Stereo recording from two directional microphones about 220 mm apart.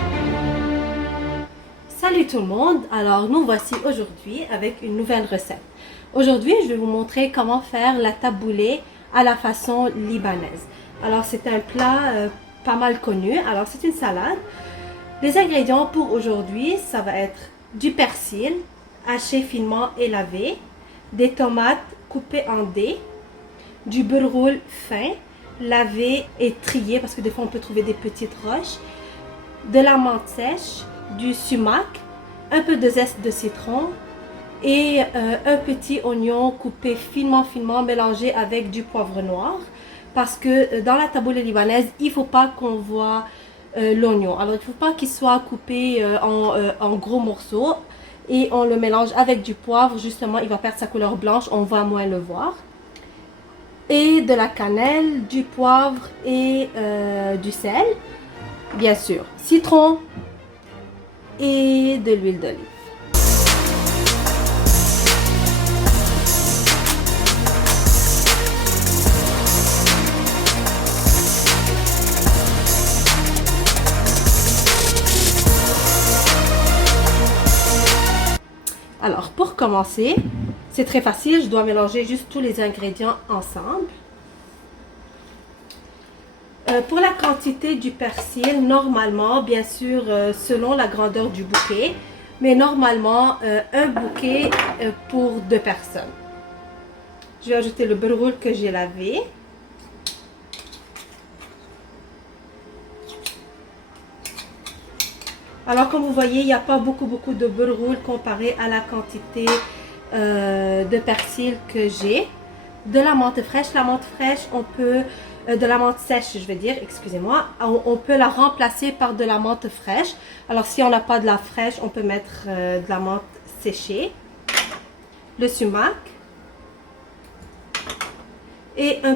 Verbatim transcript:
Salut tout le monde, alors nous voici aujourd'hui avec une nouvelle recette. Aujourd'hui je vais vous montrer comment faire la tabouleh à la façon libanaise. Alors c'est un plat euh, pas mal connu, alors c'est une salade. Les ingrédients pour aujourd'hui, ça va être du persil haché finement et lavé, des tomates coupées en dés, du beurre roule fin, lavé et trié parce que des fois on peut trouver des petites roches, de la menthe sèche, du sumac, un peu de zeste de citron et euh, un petit oignon coupé finement finement mélangé avec du poivre noir parce que euh, dans la tabouleh libanaise il ne faut pas qu'on voit euh, l'oignon, alors il ne faut pas qu'il soit coupé euh, en, euh, en gros morceaux et on le mélange avec du poivre, justement il va perdre sa couleur blanche, on va moins le voir, et de la cannelle, du poivre et euh, du sel, bien sûr, citron et de l'huile d'olive. Alors pour commencer, c'est très facile, je dois mélanger juste tous les ingrédients ensemble. Euh, pour la quantité du persil, normalement, bien sûr, euh, selon la grandeur du bouquet, mais normalement, euh, un bouquet euh, pour deux personnes. Je vais ajouter le beurre roule que j'ai lavé. Alors, comme vous voyez, il n'y a pas beaucoup, beaucoup de beurre roule comparé à la quantité euh, de persil que j'ai. De la menthe fraîche. La menthe fraîche, on peut... de la menthe sèche, je vais dire, excusez-moi, on, on peut la remplacer par de la menthe fraîche. Alors si on n'a pas de la fraîche, on peut mettre euh, de la menthe séchée, le sumac et un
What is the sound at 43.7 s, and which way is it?
A woman's voice, 30° left (ahead or behind).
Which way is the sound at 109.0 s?
40° left (ahead or behind).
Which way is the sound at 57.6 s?
20° left (ahead or behind).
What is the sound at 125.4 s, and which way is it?
A woman's voice, 35° left (ahead or behind).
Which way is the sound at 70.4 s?
Centre (ahead or behind).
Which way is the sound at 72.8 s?
Centre (ahead or behind).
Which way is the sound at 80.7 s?
25° left (ahead or behind).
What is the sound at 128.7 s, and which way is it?
A woman's voice, 35° left (ahead or behind).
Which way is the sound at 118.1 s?
35° left (ahead or behind).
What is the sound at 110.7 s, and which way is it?
A woman's voice, 35° left (ahead or behind).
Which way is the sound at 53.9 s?
15° left (ahead or behind).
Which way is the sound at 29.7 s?
30° left (ahead or behind).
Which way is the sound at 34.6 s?
30° left (ahead or behind).